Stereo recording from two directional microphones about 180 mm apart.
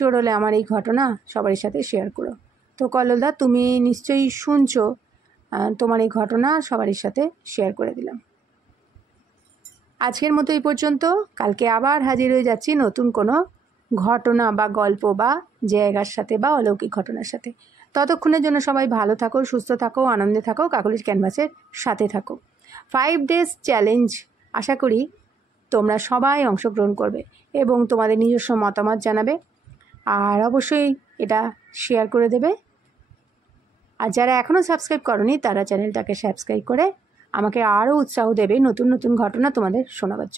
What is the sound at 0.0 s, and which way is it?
A woman's voice, 20° right (ahead or behind).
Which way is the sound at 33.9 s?
15° right (ahead or behind).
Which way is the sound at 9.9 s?
25° right (ahead or behind).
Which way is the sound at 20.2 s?
20° right (ahead or behind).